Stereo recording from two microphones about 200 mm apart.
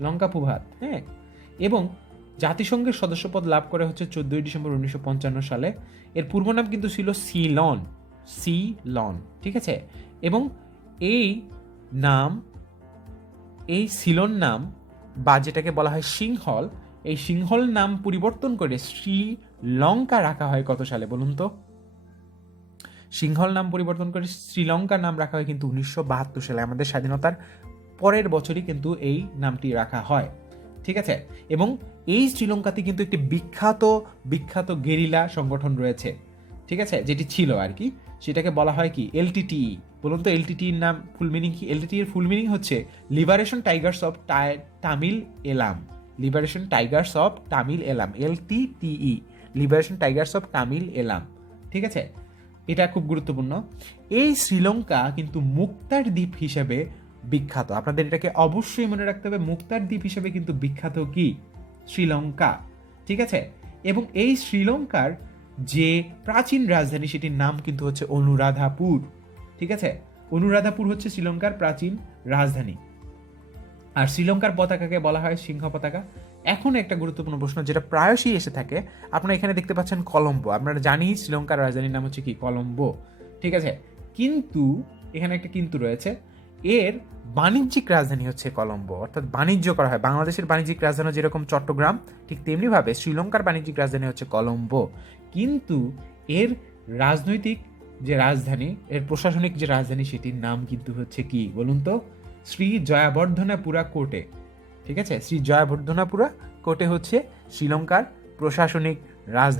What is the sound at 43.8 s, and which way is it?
Speech, 35° right (ahead or behind).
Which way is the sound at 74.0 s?
40° right (ahead or behind).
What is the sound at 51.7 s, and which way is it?
Speech, 40° right (ahead or behind).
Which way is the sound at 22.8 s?
20° right (ahead or behind).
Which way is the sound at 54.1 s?
15° right (ahead or behind).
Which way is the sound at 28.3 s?
30° right (ahead or behind).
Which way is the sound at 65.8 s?
40° right (ahead or behind).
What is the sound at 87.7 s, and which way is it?
Speech, 20° right (ahead or behind).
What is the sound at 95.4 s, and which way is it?
Speech, 45° right (ahead or behind).